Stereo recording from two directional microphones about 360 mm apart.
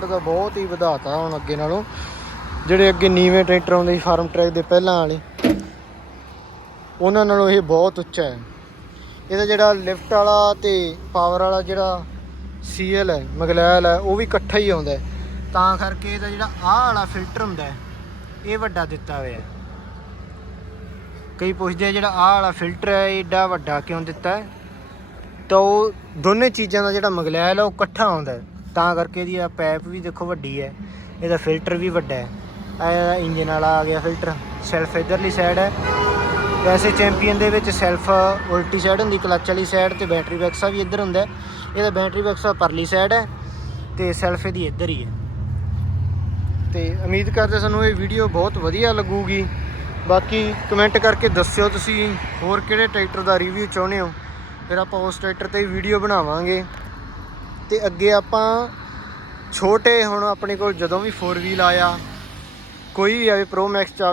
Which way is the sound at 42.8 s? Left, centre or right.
Centre.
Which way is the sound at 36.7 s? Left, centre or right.
Centre.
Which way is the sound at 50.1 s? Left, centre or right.
Centre.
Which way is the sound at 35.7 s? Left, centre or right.
Right.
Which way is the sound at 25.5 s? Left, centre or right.
Centre.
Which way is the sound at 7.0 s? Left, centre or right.
Centre.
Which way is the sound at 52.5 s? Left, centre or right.
Centre.